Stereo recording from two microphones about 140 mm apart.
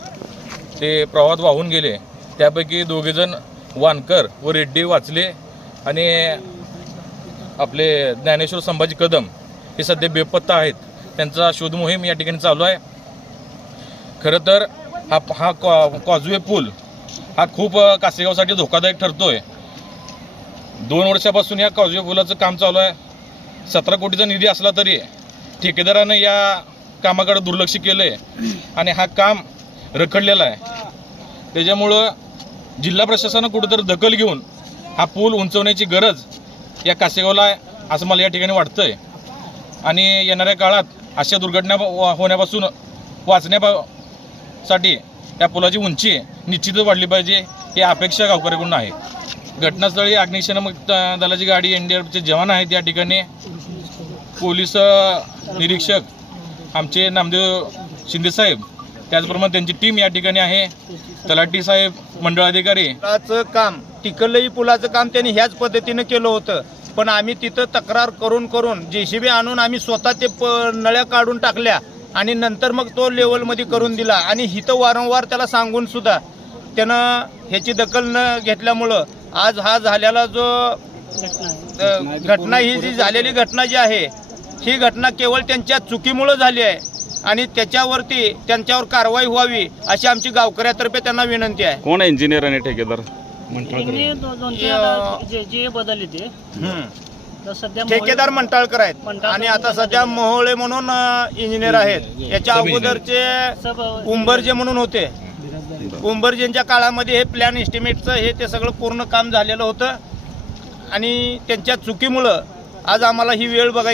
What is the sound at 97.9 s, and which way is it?
A man's voice, 20° right (ahead or behind).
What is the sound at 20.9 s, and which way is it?
A man's voice, 5° right (ahead or behind).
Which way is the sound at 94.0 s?
25° left (ahead or behind).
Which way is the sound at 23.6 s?
5° right (ahead or behind).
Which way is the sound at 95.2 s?
20° left (ahead or behind).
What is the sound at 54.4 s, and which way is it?
Speech, centre (ahead or behind).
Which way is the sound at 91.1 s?
5° right (ahead or behind).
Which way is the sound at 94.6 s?
10° right (ahead or behind).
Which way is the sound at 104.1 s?
10° right (ahead or behind).